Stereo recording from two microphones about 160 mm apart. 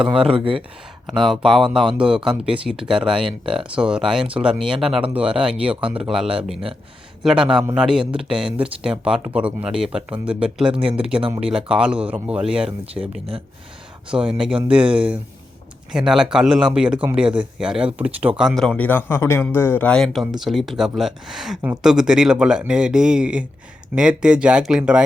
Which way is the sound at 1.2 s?
Centre (ahead or behind).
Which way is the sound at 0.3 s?
35° right (ahead or behind).